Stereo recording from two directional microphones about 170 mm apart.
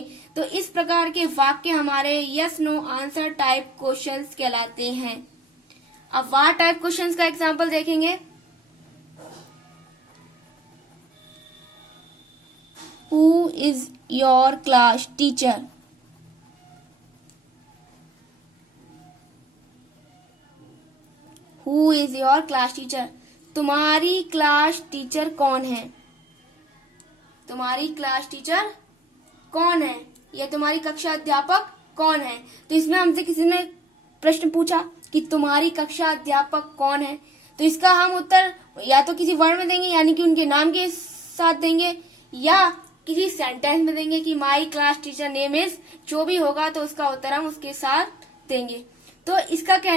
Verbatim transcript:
तो इस प्रकार के वाक्य हमारे yes no answer type questions कहलाते हैं। अब वाट टाइप क्वेश्चंस का एग्जांपल देखेंगे। Who is your class teacher? Who is your class teacher? तुम्हारी क्लास टीचर कौन है? तुम्हारी क्लास टीचर कौन है या तुम्हारी कक्षा अध्यापक कौन है? तो इसमें हमसे किसी ने प्रश्न पूछा कि तुम्हारी कक्षा अध्यापक कौन है, तो इसका हम उत्तर या तो किसी वर्ड में देंगे यानी कि उनके नाम के साथ देंगे, या किसी सेंटेंस में देंगे कि my class teacher name is, जो भी होगा तो उसका उत्तर हम उसके साथ देंगे। तो इसका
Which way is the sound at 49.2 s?
15° right (ahead or behind).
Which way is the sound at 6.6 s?
Centre (ahead or behind).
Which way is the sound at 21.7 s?
25° right (ahead or behind).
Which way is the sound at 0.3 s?
30° right (ahead or behind).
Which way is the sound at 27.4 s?
20° right (ahead or behind).